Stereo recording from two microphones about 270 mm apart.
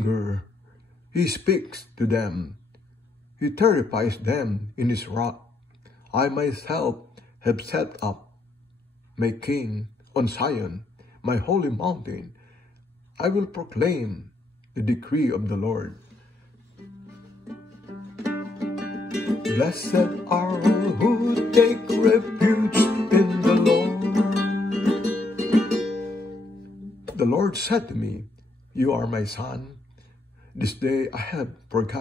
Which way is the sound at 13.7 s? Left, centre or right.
Left.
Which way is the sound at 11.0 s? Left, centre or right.
Left.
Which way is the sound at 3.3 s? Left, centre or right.
Left.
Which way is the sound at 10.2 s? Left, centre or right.
Left.